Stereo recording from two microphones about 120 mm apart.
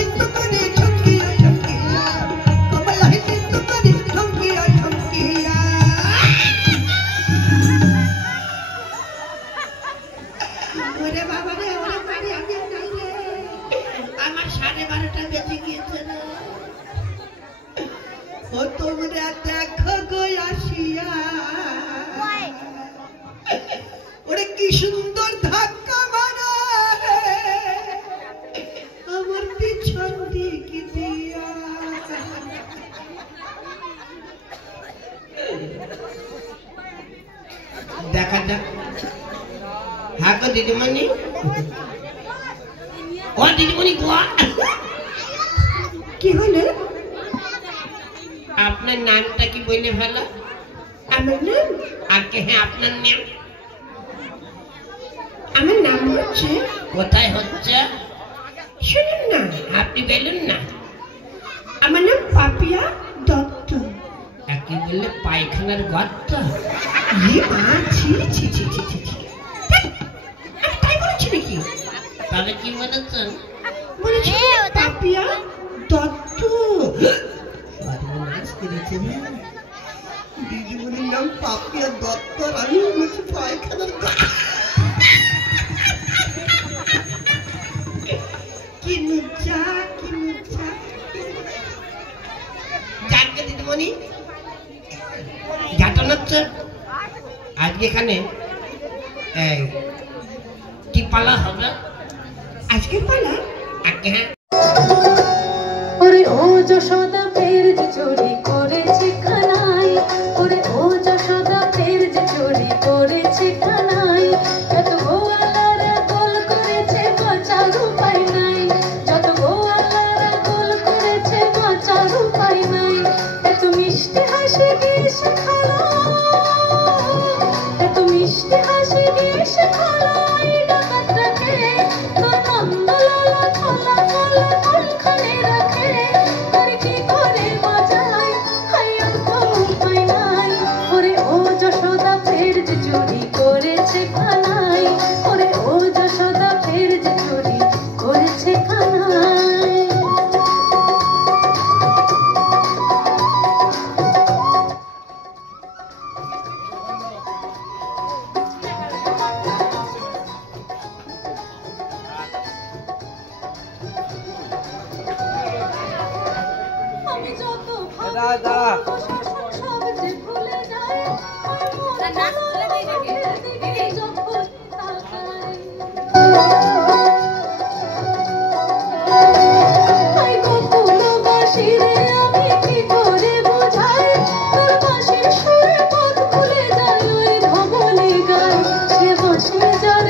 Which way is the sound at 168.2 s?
25° left (ahead or behind).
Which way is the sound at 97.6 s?
50° right (ahead or behind).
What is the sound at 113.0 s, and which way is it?
Music, 20° left (ahead or behind).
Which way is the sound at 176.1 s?
15° left (ahead or behind).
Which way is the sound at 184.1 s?
20° left (ahead or behind).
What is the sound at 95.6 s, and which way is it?
Music, 50° right (ahead or behind).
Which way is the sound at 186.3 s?
20° left (ahead or behind).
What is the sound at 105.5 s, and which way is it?
Music, 20° right (ahead or behind).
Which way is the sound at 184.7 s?
15° right (ahead or behind).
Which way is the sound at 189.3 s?
20° left (ahead or behind).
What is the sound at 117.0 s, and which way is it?
Music, 20° right (ahead or behind).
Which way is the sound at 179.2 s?
20° right (ahead or behind).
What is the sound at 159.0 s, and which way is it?
Music, 15° left (ahead or behind).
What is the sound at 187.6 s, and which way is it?
Music, 20° left (ahead or behind).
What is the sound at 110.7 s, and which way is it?
Music, 25° left (ahead or behind).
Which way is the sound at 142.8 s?
20° right (ahead or behind).